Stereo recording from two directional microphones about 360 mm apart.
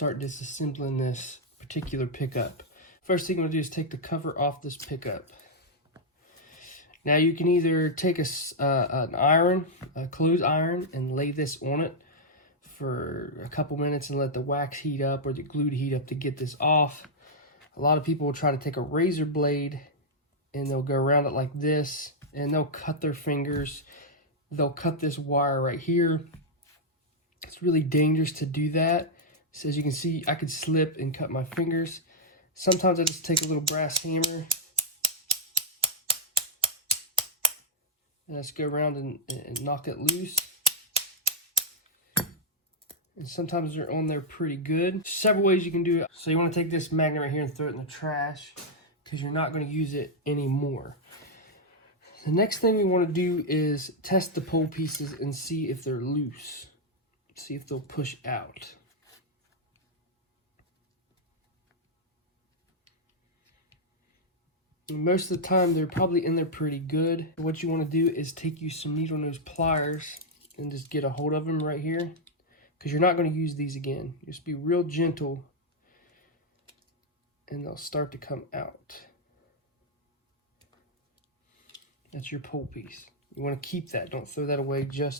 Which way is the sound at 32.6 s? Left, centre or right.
Left.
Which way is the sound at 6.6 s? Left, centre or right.
Left.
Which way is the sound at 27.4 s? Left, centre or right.
Left.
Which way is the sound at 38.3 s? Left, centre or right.
Left.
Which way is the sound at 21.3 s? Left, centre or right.
Left.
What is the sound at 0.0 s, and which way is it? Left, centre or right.
Speech, centre.